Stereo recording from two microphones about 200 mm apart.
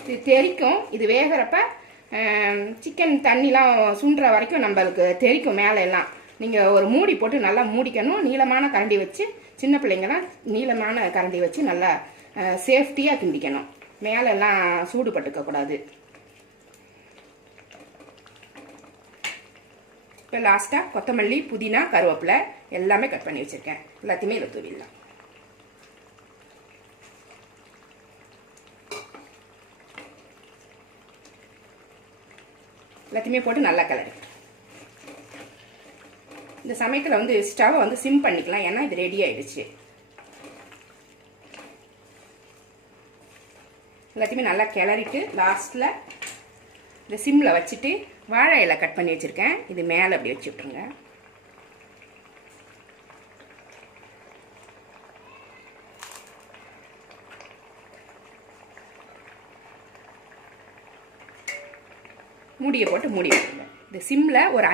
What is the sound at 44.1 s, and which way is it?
Speech, 50° right (ahead or behind).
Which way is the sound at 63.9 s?
55° right (ahead or behind).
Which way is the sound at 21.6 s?
55° right (ahead or behind).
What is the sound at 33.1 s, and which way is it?
Speech, 55° right (ahead or behind).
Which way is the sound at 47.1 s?
50° right (ahead or behind).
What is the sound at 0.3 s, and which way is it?
A woman's voice, 50° right (ahead or behind).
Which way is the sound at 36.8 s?
50° right (ahead or behind).